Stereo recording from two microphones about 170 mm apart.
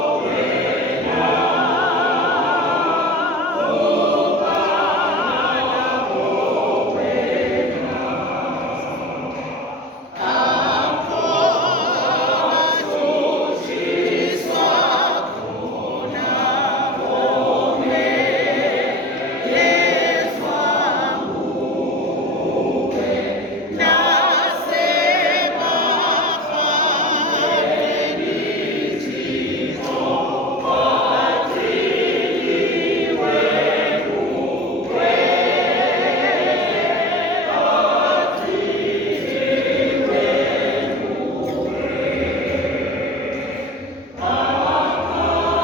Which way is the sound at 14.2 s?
65° right (ahead or behind).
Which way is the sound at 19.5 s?
90° right.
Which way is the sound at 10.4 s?
25° right (ahead or behind).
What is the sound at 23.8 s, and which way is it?
Choir, 80° right.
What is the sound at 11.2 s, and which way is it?
Music, 50° right (ahead or behind).